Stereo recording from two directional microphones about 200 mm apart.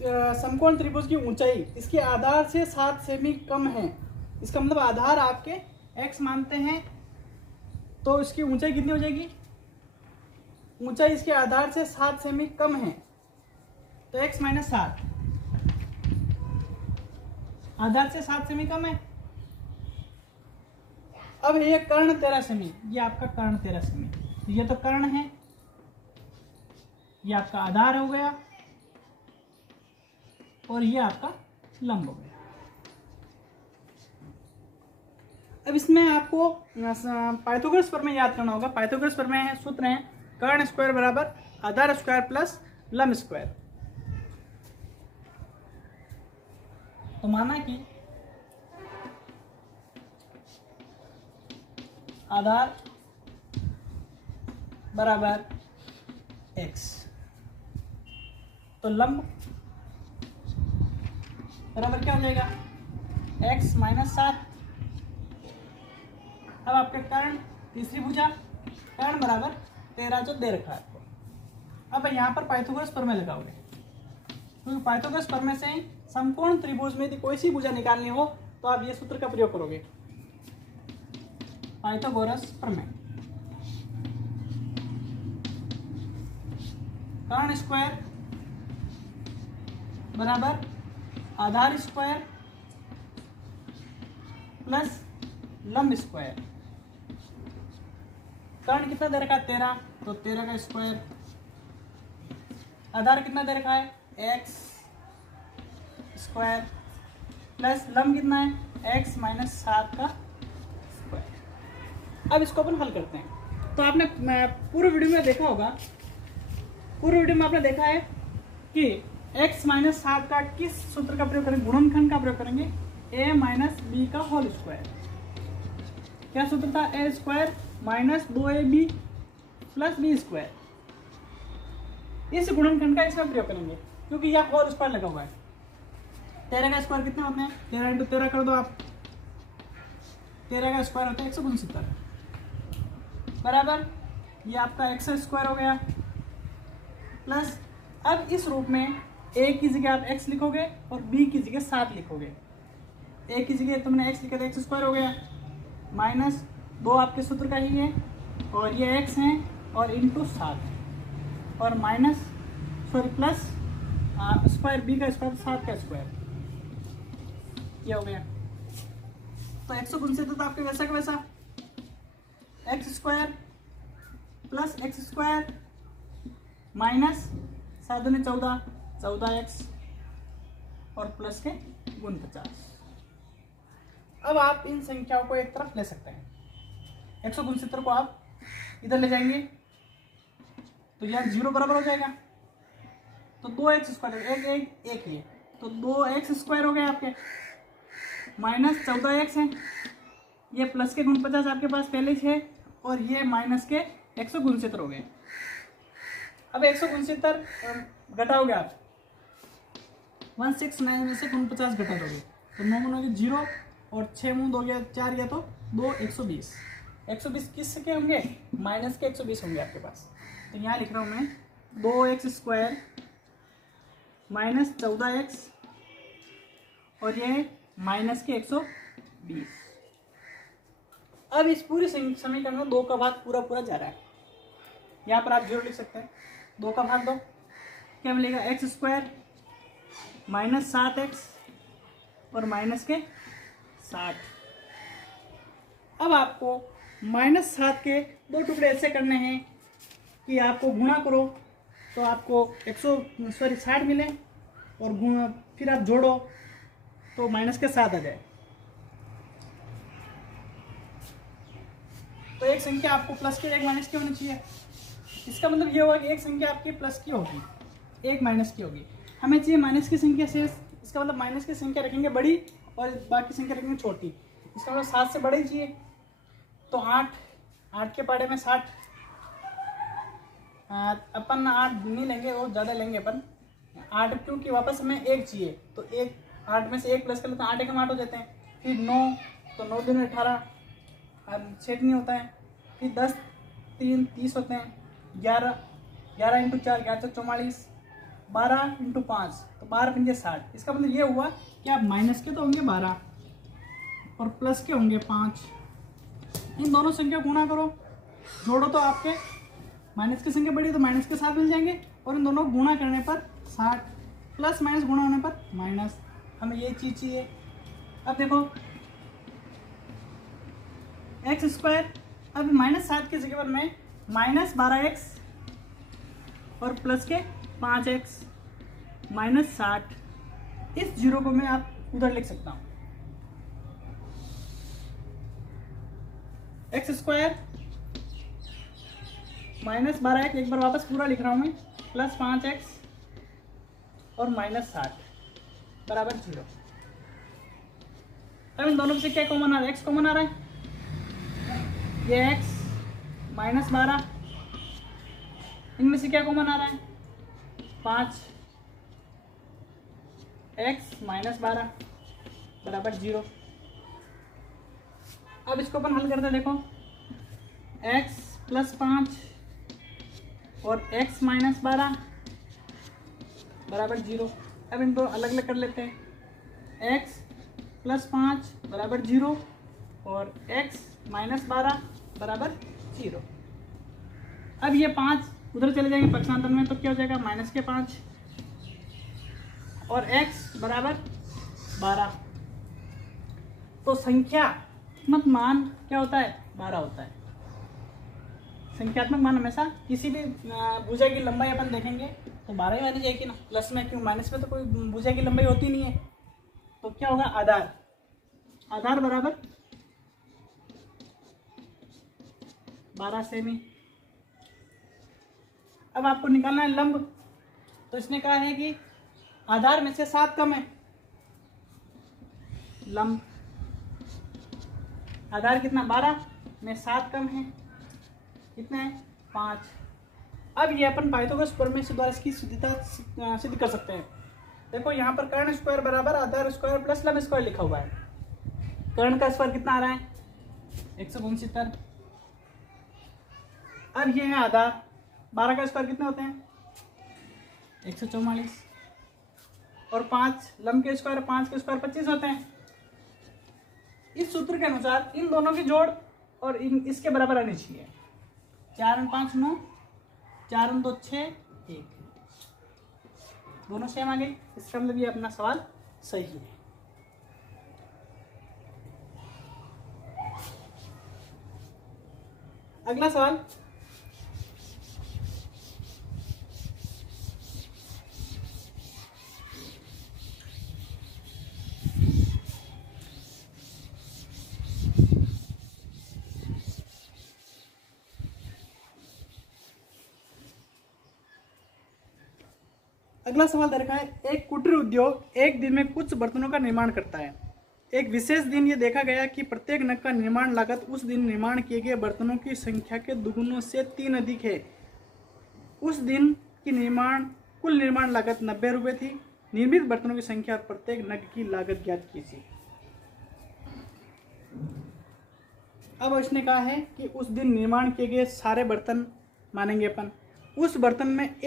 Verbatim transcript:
समकोण त्रिभुज की ऊंचाई इसके आधार से सात सेमी कम है। इसका मतलब आधार आपके x मानते हैं तो इसकी ऊंचाई कितनी हो जाएगी, ऊंचाई इसके आधार से सात सेमी कम है तो x माइनस सात, आधार से सात सेमी कम है। अब ये कर्ण तेरह सेमी, ये आपका कर्ण तेरह सेमी, ये तो कर्ण है, ये आपका आधार हो गया और ये आपका लंब हो गया। अब इसमें आपको पाइथागोरस प्रमेय याद करना होगा। पाइथागोरस प्रमेय सूत्र है कर्ण स्क्वायर बराबर आधार स्क्वायर प्लस लंब स्क्वायर। तो माना कि आधार बराबर x तो लंब बराबर क्या हो जाएगा, x माइनस सात। अब आपके कर्ण तीसरी भुजा कर्ण बराबर तेरह जो दे रखा है आपको। अब यहाँ पर पाइथागोरस प्रमेय लगाओगे क्योंकि पाइथागोरस प्रमेय से ही समकोण त्रिभुज में यदि कोई सी भुजा निकालनी हो तो आप ये सूत्र का प्रयोग करोगे, पाइथागोरस प्रमेय। कर्ण स्क्वायर बराबर आधार स्क्वायर प्लस लंब स्क्वायर। कर्ण कितना दे रखा है, तेरह, तो तेरह का स्क्वायर। आधार कितना दे रखा है, एक्स स्क्वायर प्लस लंब कितना है, एक्स माइनस सात का स्क्वायर। अब इसको अपन हल करते हैं। तो आपने पूर्व वीडियो में देखा होगा, पूर्व वीडियो में आपने देखा है कि x माइनस सात का किस सूत्र का प्रयोग करेंगे, गुणनखंड का प्रयोग करेंगे, a माइनस बी का होल स्क्वायर। क्या सूत्र था, a स्क्वायर माइनस दो A B plus B square. इस गुणनखंड का इसमें प्रयोग करेंगे क्योंकि यह होल स्क्वायर लगा हुआ है। तेरह का स्क्वायर कितने होते हैं, तेरह इंटू तेरह कर दो आप, तेरह का स्क्वायर होता है एक सौ उनसत्तर बराबर ये आपका एक्स स्क्वायर हो गया प्लस। अब इस रूप में a की जगह आप x लिखोगे और b की जगह सात लिखोगे। a की जगह तुमने x लिखा था, एक्स स्क्वायर हो गया माइनस दो आपके सूत्र का ही है और ये x है और इंटू सात और minus sorry plus square b का स्क्वायर सात का स्क्वायर, ये हो गया। तो एक सौ उनसत्तर तो आपके वैसा का वैसा x square plus x square minus सात में चौदह, चौदह एक्स और प्लस के गुण पचास। अब आप इन संख्याओं को एक तरफ ले सकते हैं। एक सौ उनसत्तर को आप इधर ले जाएंगे तो यार जीरो बराबर हो जाएगा। तो दो एक्स स्क्वायर एक एक एक ही है तो दो एक्स स्क्वायर हो गया आपके माइनस चौदह एक्स है, ये प्लस के गुण पचास आपके पास पहले से है और ये माइनस के एक सौ उनसत्तर हो गए। अब एक सौ उनसत्तर घटाओगे आप, वन सिक्स नाइन में से गुण पचास घटा दोगे तो नौ गुण हो गया जीरो और छः मुँह दो गया चार गया तो दो एक सौ बीस। एक सौ बीस किस के होंगे, माइनस के एक सौ बीस होंगे आपके पास। तो यहाँ लिख रहा हूँ मैं दो एक्स स्क्वायर माइनस चौदह एक्स और ये माइनस के एक सौ बीस। अब इस पूरी समीकरण में दो का भाग पूरा पूरा जा रहा है। यहाँ पर आप जीरो लिख सकते हैं, दो का भाग दो क्या मिलेगा, एक्स स्क्वायर माइनस सात एक्स और माइनस के साठ। अब आपको माइनस सात के दो टुकड़े ऐसे करने हैं कि आपको गुणा करो तो आपको एक सौ सॉरी साठ मिले और गुणा फिर आप जोड़ो तो माइनस के सात आ जाए। तो एक संख्या आपको प्लस की एक माइनस की होनी चाहिए। इसका मतलब ये होगा कि एक संख्या आपकी प्लस की होगी, एक माइनस की होगी। हमें चाहिए माइनस की संख्या शेष, इसका मतलब माइनस की संख्या रखेंगे बड़ी और बाकी संख्या रखेंगे छोटी। इसका मतलब सात से बड़ी चाहिए तो आठ आठ के पाड़े में साठ, अपन आठ नहीं लेंगे, वो ज़्यादा लेंगे अपन आठ, क्योंकि वापस हमें एक चाहिए, तो एक आठ में से एक प्लस कर लेते हैं, आठ एक में आठ हो जाते हैं। फिर नौ, तो नौ दिन अठारह, छेद नहीं होता है। फिर दस तीन तीस होते हैं। ग्यारह, ग्यारह इंटू चार ग्यारह सौ चौवालीस, बारह इंटू पाँच तो बारह पंजे साठ। इसका मतलब ये हुआ कि आप माइनस के तो होंगे बारह और प्लस के होंगे पाँच, इन दोनों संख्या गुणा करो, जोड़ो तो आपके माइनस की संख्या बड़ी तो माइनस के साथ मिल जाएंगे, और इन दोनों को गुणा करने पर साठ, प्लस माइनस गुणा होने पर माइनस, हमें ये चीज़ चाहिए। अब देखो एक्स स्क्वायर, अब माइनस सात की जगह पर मैं माइनस बारह एक्स और प्लस के पाँच एक्स माइनस साठ, इस जीरो को मैं आप उधर लिख सकता हूँ। एक्स स्क्वायर माइनस बारह एक्स, एक बार वापस पूरा लिख रहा हूँ मैं, प्लस पाँच एक्स और माइनस साठ बराबर जीरो। अब इन दोनों में से क्या कॉमन आ रहा है? एक्स कॉमन आ रहा है, ये एक्स माइनस बारह, इनमें से क्या कॉमन आ रहा है? पाँच एक्स माइनस बारह बराबर जीरो। अब इसको अपन हल करते हैं, देखो x प्लस पाँच और x माइनस बारह बराबर जीरो। अब इनको अलग अलग कर लेते हैं, x प्लस पाँच बराबर जीरो और x माइनस बारह बराबर जीरो। अब ये पाँच उधर चले जाएंगे पक्षांतर में, तो क्या हो जाएगा? माइनस के पाँच और x बराबर बारह। तो संख्यात्मक मान क्या होता है? बारह होता है। संख्यात्मक मान हमेशा किसी भी भुजा की लंबाई अपन देखेंगे तो बारह ही आनी जाएगी ना, प्लस में क्यों? माइनस में तो कोई भुजा की लंबाई होती नहीं है। तो क्या होगा? आधार, आधार बराबर बारह सेमी। अब आपको निकालना है लंब, तो इसने कहा है कि आधार में से सात कम है, लंब आधार कितना? बारह में सात कम है, कितना है? पाँच। अब ये अपन पाइथागोरस प्रमेय से द्वारा इसकी सिद्धता सिद्ध कर सकते हैं। देखो यहाँ पर कर्ण स्क्वायर बराबर आधार स्क्वायर प्लस लंब स्क्वायर लिखा हुआ है। कर्ण का स्क्वायर कितना आ रहा है? एक सौ उनसत्तर। अब ये है आधार, बारह का स्क्वायर कितने होते हैं? एक सौ चौवालीस। और पाँच लंब के स्क्वायर, पाँच के स्क्वायर पच्चीस होते हैं। इस सूत्र के अनुसार इन दोनों की जोड़ और इन इसके बराबर आनी चाहिए। चार और पाँच नौ, चार और दो छः, एक, दोनों सेम आ गई। इसका मतलब ये अपना सवाल सही है। अगला सवाल, अगला सवाल दे रखा है, एक कुटीर उद्योग एक दिन में कुछ बर्तनों का निर्माण करता है। एक विशेष दिन ये देखा गया कि प्रत्येक नग का निर्माण लागत उस दिन निर्माण किए गए बर्तनों की संख्या के दुगुनों से तीन अधिक है। उस दिन की निर्माण कुल निर्माण लागत नब्बे रुपये थी। निर्मित बर्तनों की संख्या और प्रत्येक नग की लागत ज्ञात कीजिए। अब इसने कहा है कि उस दिन निर्माण किए गए सारे बर्तन मानेंगे अपन। उस बर्तन में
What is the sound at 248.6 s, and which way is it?
Speech, 50° left (ahead or behind).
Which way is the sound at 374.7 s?
5° right (ahead or behind).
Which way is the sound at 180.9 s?
10° left (ahead or behind).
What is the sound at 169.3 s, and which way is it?
Speech, 15° left (ahead or behind).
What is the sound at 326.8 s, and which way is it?
A woman's voice, 10° left (ahead or behind).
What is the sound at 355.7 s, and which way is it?
Speech, centre (ahead or behind).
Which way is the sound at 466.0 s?
20° left (ahead or behind).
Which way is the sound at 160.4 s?
10° left (ahead or behind).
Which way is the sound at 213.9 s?
20° left (ahead or behind).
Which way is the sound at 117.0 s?
55° left (ahead or behind).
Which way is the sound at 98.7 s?
20° left (ahead or behind).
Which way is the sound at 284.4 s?
20° left (ahead or behind).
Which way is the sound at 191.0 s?
20° left (ahead or behind).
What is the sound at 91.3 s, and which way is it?
A woman's voice, 15° left (ahead or behind).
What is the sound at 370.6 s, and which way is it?
Speech, centre (ahead or behind).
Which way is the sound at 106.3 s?
15° left (ahead or behind).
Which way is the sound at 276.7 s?
20° left (ahead or behind).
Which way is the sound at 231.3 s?
20° left (ahead or behind).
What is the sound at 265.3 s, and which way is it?
A woman's voice, 20° left (ahead or behind).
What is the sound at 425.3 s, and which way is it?
A woman's voice, 10° right (ahead or behind).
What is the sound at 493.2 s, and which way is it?
Speech, 30° left (ahead or behind).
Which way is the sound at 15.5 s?
50° left (ahead or behind).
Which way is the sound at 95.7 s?
15° left (ahead or behind).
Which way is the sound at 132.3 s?
Centre (ahead or behind).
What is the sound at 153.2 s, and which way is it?
A woman's voice, 15° left (ahead or behind).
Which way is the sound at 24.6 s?
25° left (ahead or behind).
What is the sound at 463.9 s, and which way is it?
Speech, 5° right (ahead or behind).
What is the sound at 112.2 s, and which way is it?
A woman's voice, 30° left (ahead or behind).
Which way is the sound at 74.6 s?
20° left (ahead or behind).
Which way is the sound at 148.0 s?
20° left (ahead or behind).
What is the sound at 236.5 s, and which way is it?
Speech, 15° left (ahead or behind).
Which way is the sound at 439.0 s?
15° left (ahead or behind).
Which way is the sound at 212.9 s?
25° left (ahead or behind).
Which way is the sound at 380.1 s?
10° right (ahead or behind).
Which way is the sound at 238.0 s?
15° left (ahead or behind).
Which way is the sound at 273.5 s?
30° left (ahead or behind).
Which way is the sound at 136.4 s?
20° left (ahead or behind).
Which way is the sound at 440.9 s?
10° right (ahead or behind).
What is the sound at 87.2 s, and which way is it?
Speech, 20° left (ahead or behind).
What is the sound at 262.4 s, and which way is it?
A woman's voice, 20° left (ahead or behind).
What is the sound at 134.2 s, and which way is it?
A woman's voice, 25° left (ahead or behind).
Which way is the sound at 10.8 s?
25° left (ahead or behind).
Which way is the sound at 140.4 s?
20° left (ahead or behind).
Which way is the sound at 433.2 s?
20° left (ahead or behind).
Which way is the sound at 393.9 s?
10° left (ahead or behind).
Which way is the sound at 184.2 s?
20° left (ahead or behind).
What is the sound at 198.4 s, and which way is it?
A woman's voice, 15° left (ahead or behind).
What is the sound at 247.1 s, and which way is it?
Speech, 35° left (ahead or behind).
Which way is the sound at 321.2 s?
15° left (ahead or behind).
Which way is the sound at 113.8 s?
40° left (ahead or behind).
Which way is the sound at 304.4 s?
25° left (ahead or behind).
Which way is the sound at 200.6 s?
10° left (ahead or behind).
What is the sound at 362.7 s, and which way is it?
A woman's voice, 10° right (ahead or behind).